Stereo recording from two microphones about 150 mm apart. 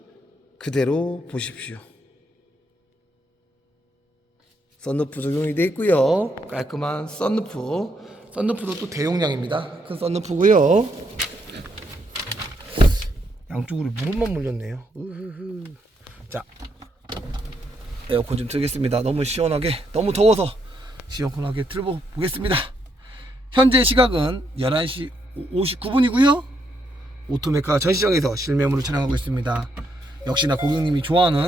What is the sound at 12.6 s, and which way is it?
Power windows, 30° right (ahead or behind).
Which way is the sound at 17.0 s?
30° right (ahead or behind).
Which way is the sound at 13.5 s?
5° right (ahead or behind).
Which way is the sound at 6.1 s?
5° right (ahead or behind).